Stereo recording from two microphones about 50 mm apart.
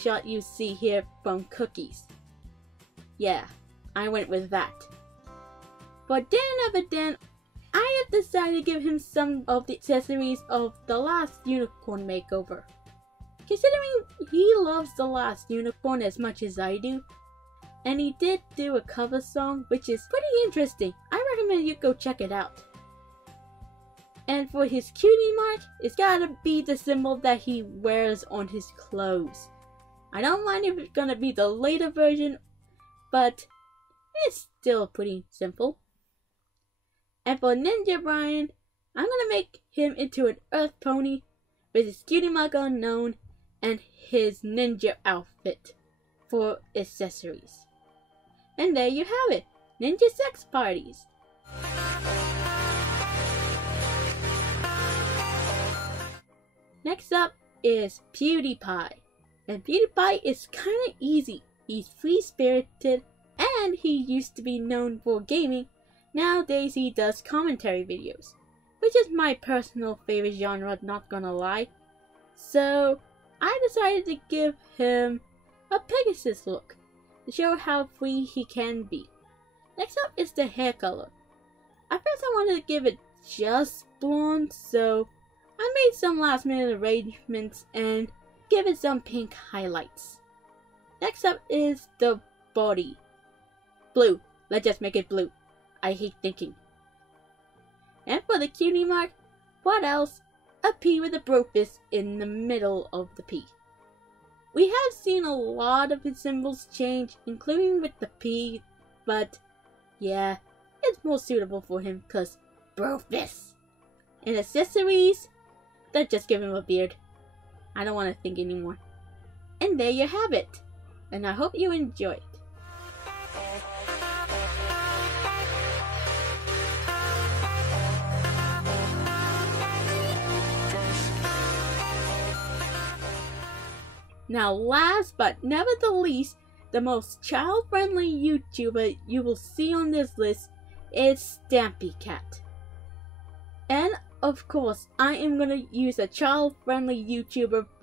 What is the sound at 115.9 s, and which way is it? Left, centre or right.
Speech, right.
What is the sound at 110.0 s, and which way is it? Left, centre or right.
Speech, right.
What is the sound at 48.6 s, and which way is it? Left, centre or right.
Speech, right.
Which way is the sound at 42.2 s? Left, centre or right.
Right.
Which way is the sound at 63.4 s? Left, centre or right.
Right.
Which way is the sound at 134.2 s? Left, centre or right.
Right.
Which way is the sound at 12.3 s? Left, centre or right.
Right.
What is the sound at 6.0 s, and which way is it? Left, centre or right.
A woman's voice, right.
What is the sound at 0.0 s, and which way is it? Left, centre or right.
A woman's voice, right.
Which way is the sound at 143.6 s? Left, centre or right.
Right.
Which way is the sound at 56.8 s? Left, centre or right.
Right.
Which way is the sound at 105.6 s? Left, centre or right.
Right.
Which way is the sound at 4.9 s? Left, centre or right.
Centre.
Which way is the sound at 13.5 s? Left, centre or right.
Right.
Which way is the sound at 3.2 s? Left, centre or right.
Right.